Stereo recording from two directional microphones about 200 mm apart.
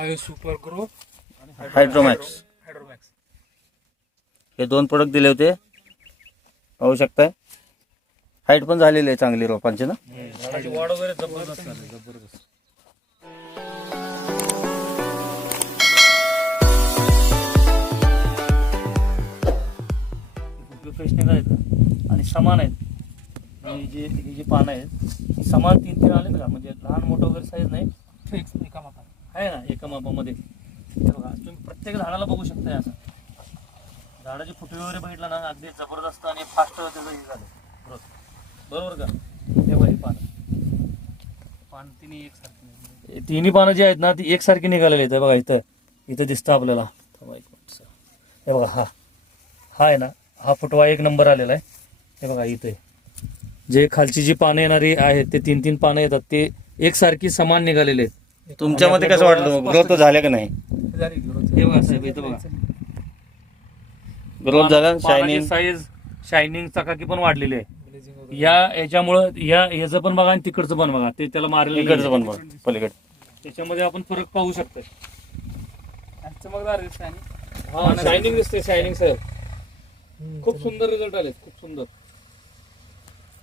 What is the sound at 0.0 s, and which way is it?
Speech, 50° right (ahead or behind).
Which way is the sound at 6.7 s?
15° left (ahead or behind).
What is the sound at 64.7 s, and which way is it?
Speech, centre (ahead or behind).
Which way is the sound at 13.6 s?
Centre (ahead or behind).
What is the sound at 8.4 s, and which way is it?
Speech, 10° left (ahead or behind).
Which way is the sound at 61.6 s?
40° left (ahead or behind).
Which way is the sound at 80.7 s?
30° left (ahead or behind).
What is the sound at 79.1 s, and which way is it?
Roaring cats, 20° left (ahead or behind).